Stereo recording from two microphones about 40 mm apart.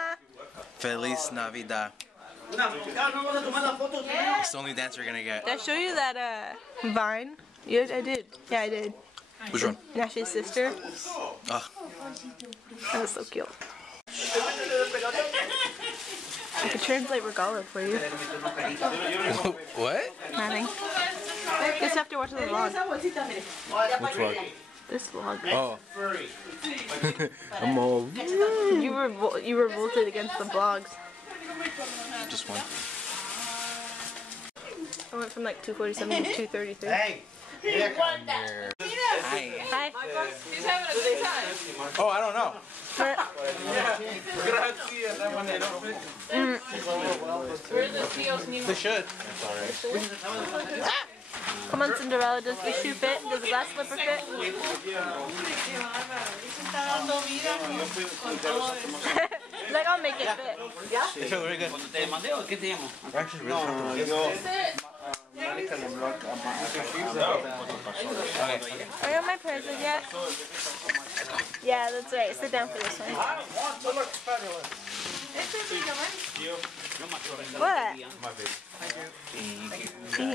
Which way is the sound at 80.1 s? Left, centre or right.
Centre.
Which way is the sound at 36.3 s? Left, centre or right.
Centre.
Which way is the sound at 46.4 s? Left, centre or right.
Right.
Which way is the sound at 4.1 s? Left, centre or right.
Centre.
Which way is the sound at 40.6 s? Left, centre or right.
Right.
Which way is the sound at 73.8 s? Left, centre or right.
Centre.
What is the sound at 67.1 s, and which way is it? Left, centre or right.
Speech, right.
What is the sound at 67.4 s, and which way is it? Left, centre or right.
Speech, centre.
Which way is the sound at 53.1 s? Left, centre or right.
Right.